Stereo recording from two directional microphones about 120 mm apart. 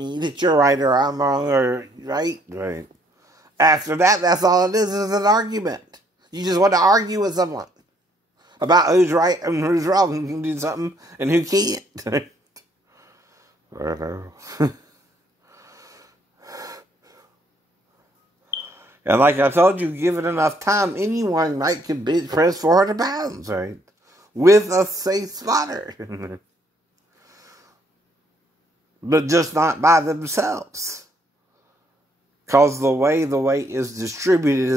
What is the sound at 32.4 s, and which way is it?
Speech, 25° right (ahead or behind).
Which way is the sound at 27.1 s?
30° right (ahead or behind).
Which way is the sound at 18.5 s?
20° right (ahead or behind).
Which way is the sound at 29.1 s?
25° right (ahead or behind).